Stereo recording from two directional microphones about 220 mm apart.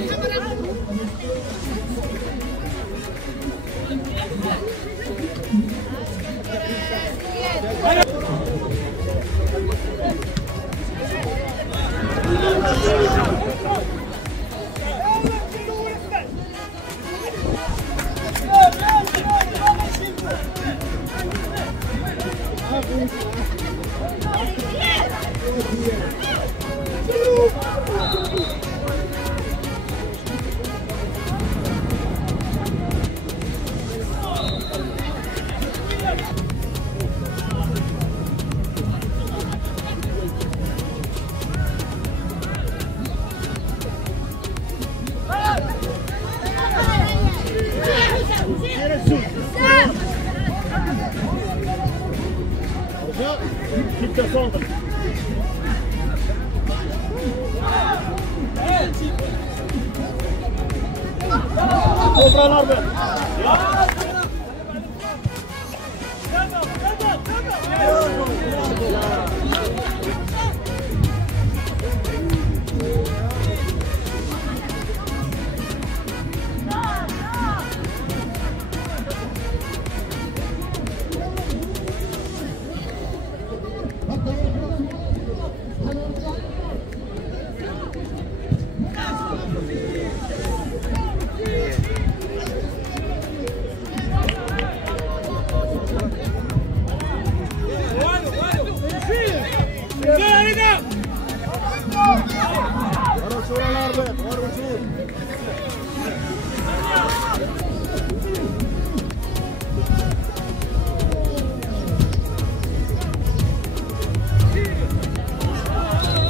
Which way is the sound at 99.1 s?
50° left (ahead or behind).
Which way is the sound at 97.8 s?
45° left (ahead or behind).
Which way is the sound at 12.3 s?
Centre (ahead or behind).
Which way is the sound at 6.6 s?
35° right (ahead or behind).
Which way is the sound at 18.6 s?
25° right (ahead or behind).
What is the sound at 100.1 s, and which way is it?
Music, 40° right (ahead or behind).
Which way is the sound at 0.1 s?
45° right (ahead or behind).